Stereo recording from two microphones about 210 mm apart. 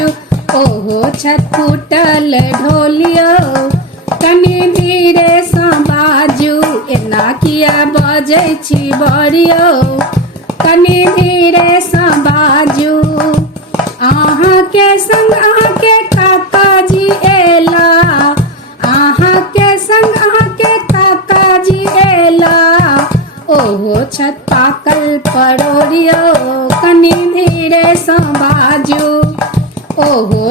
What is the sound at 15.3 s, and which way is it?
Child singing, 25° left (ahead or behind).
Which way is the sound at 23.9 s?
20° left (ahead or behind).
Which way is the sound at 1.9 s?
20° left (ahead or behind).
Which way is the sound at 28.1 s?
40° left (ahead or behind).